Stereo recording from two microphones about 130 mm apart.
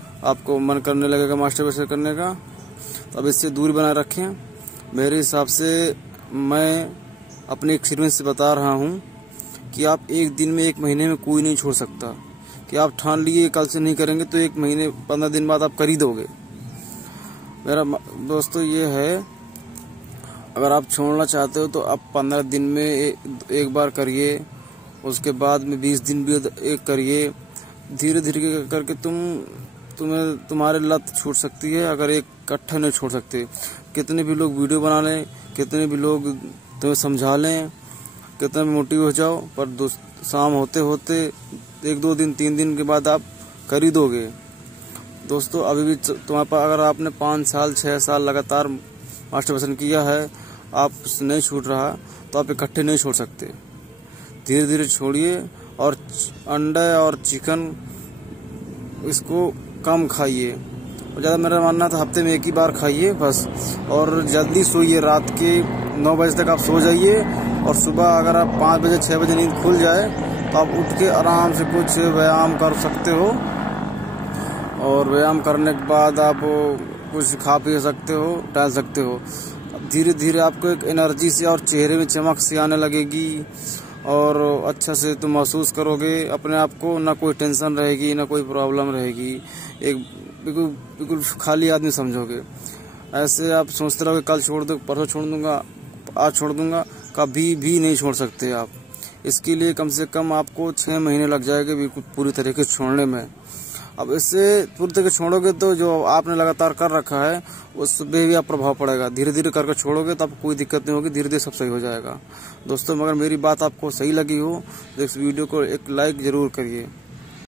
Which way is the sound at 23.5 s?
25° right (ahead or behind).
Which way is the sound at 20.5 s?
30° right (ahead or behind).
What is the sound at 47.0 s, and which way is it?
A man's voice, 20° right (ahead or behind).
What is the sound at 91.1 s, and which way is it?
Speech, 25° right (ahead or behind).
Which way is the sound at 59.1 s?
20° right (ahead or behind).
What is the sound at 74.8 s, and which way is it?
Speech, 25° right (ahead or behind).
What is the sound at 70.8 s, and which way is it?
Speech, 20° right (ahead or behind).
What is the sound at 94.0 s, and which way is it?
Speech, 25° right (ahead or behind).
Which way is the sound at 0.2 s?
30° right (ahead or behind).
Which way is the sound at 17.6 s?
30° right (ahead or behind).